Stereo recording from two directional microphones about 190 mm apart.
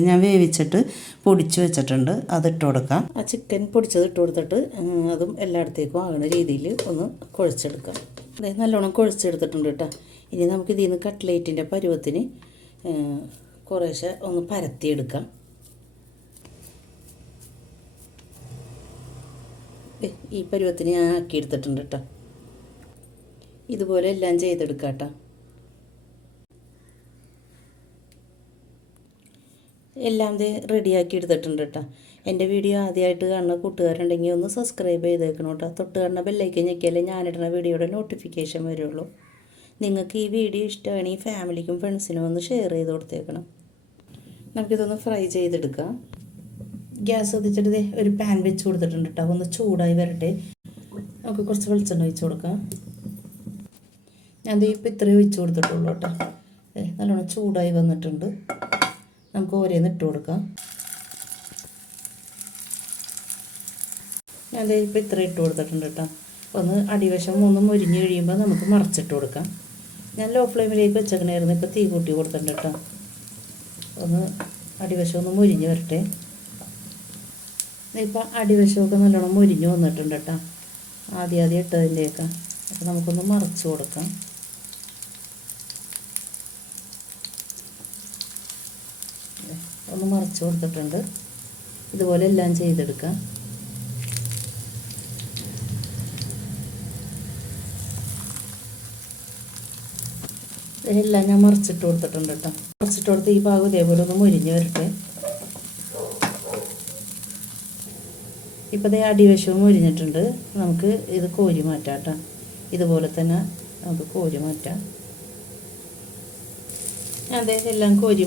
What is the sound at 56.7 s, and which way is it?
A woman's voice, 35° left (ahead or behind).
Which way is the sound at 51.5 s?
35° left (ahead or behind).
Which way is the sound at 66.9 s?
35° left (ahead or behind).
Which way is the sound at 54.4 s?
35° left (ahead or behind).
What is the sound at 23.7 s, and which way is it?
A woman's voice, 30° left (ahead or behind).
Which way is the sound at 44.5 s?
35° left (ahead or behind).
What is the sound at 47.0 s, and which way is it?
A woman's voice, 35° left (ahead or behind).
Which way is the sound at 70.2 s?
40° left (ahead or behind).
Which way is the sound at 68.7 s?
30° left (ahead or behind).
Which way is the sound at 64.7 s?
40° left (ahead or behind).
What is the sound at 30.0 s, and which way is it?
A woman's voice, 35° left (ahead or behind).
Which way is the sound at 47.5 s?
35° left (ahead or behind).